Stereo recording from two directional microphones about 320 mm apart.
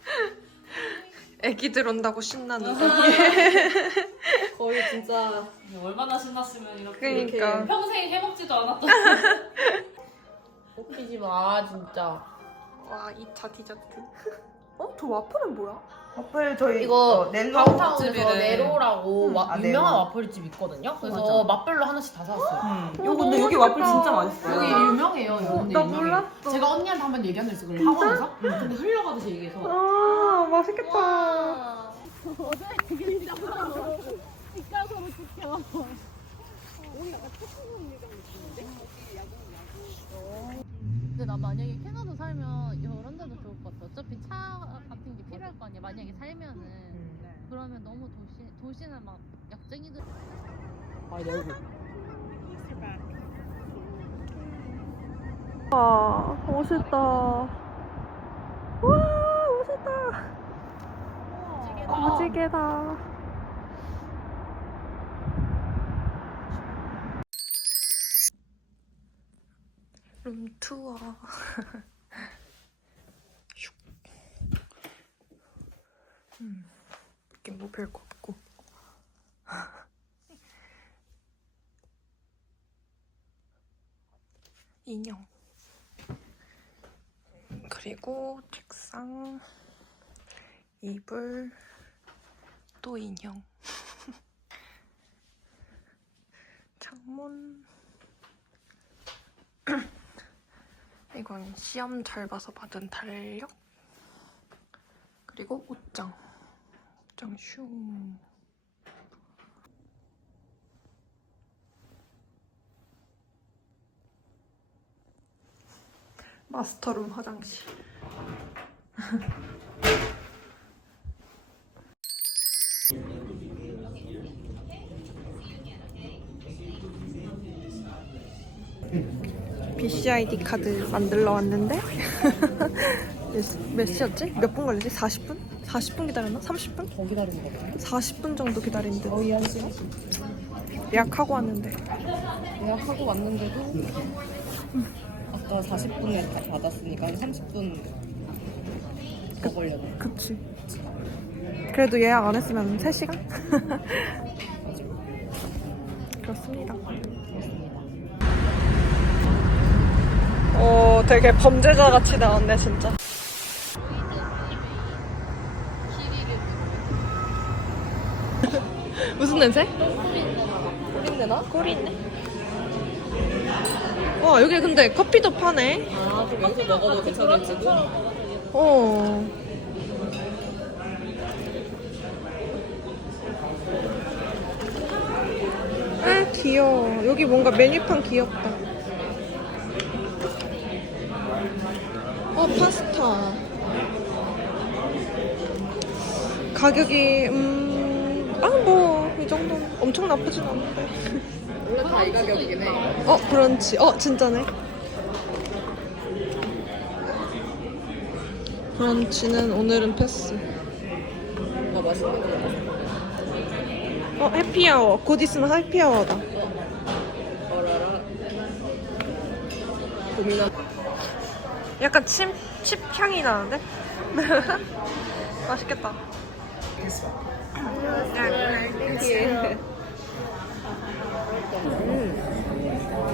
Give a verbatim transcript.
애기들 온다고 신나는 거. 거의 진짜 얼마나 신났으면 이렇게, 그러니까. 이렇게 평생 해먹지도 않았던. 웃기지 마 진짜. 와 이 차 디저트. 어? 저 와플은 뭐야? 와플 저희 이거 다운타운에서 네로라고 음. 와, 아, 유명한 네로. 와플집 있거든요. 그래서 맞아. 맛별로 하나씩 다 사왔어요. 음. 요 근데 여기 와플 진짜 맛있어요. 여기 유명해요. 여기 나 몰랐어. 제가 언니한테 한번 얘기한 적 있어. 그걸 학원에서. 응. 근데 흘려가듯이 얘기해서. 아 맛있겠다. 어제 되게 진짜로 진짜 서로 지켜. 여기 약간 태풍 예정 느낌인데? 여기 야구 야구. 근데 나 만약에 캐나다 살면 이런 데도 좋을 것 같아. 어차피 차 같은 게 필요할 거 아니야. 만약에 살면은 음, 네. 그러면 너무 도시 도시는 막 약쟁이들. 아 내 얼굴. 와 멋있다. 와 멋있다. 무지개다. 룸투어. 음, 느낌 뭐 별거 없고. 인형. 그리고 책상, 이불, 또 인형. 창문. 이건 시험 잘 봐서 받은 달력. 그리고 옷장. 옷장 슝. 마스터룸 화장실. 비씨아이디 카드 만들러 왔는데 몇 시였지? 몇 분 걸리지? 사십 분? 사십 분 기다렸나? 삼십 분? 더 기다린 거 같아. 사십 분 정도 기다린 듯. 거의 한 시간? 예약하고 왔는데. 예약하고 왔는데도 응. 아까 사십 분에 다 받았으니까 한 삼십 분 더 그, 걸렸네. 그치. 그래도 예약 안 했으면 세 시간? 그렇습니다. 어, 되게 범죄자 같이 나왔네, 진짜. 무슨 냄새? 꿀인데나? 꿀이네? 와, 여기 근데 커피도 파네. 아, 그럼 여기서 먹어도 괜찮을지도? 어. 아, 귀여워. 여기 뭔가 메뉴판 귀엽다. 어, 파스타. 가격이 음... 아, 뭐 이 정도는 엄청 나쁘진 않은데. 원래 다 이 가격이긴 해. 어, 브런치. 어, 진짜네. 브런치는 오늘은 패스. 뭐 맛있는 거 같아. 어, 해피아워. 곧 있으면 해피아워다. 어라라. 고민한. 약간 침, 칩 향이 나는데? 맛있겠다. 네, 네. 음.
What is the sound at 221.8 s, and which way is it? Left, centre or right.
A woman's voice, centre.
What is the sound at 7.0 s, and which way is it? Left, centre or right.
Speech, centre.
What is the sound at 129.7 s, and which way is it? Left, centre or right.
A woman's voice, centre.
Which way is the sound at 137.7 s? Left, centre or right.
Centre.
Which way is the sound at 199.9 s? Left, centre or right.
Centre.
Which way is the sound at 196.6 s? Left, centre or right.
Centre.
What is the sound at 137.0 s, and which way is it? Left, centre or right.
Speech, right.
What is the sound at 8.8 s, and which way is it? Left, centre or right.
Speech, centre.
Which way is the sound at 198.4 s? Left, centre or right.
Centre.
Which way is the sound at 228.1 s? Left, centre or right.
Centre.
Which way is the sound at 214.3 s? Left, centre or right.
Centre.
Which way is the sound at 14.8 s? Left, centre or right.
Centre.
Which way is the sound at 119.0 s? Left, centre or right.
Centre.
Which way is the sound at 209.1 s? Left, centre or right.
Centre.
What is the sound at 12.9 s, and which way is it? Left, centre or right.
Speech, centre.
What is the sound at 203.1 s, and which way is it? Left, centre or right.
Speech, centre.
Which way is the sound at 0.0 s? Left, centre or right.
Centre.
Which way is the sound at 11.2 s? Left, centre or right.
Centre.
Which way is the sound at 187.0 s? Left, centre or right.
Centre.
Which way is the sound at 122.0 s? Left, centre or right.
Centre.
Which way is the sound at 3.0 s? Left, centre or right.
Centre.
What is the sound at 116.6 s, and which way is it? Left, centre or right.
A woman's voice, centre.